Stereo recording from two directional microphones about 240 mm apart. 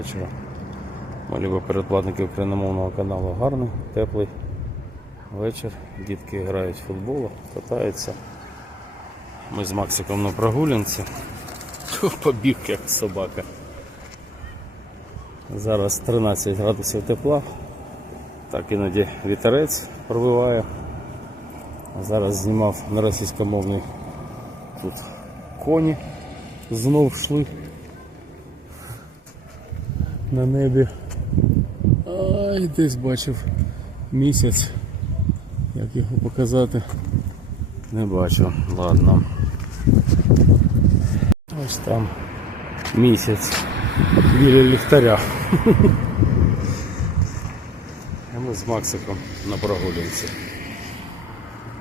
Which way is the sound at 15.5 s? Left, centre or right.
Centre.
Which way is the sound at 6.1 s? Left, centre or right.
Centre.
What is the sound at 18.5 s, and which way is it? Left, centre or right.
Speech, centre.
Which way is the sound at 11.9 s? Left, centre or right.
Centre.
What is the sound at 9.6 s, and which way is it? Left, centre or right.
Speech, centre.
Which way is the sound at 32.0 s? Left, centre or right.
Centre.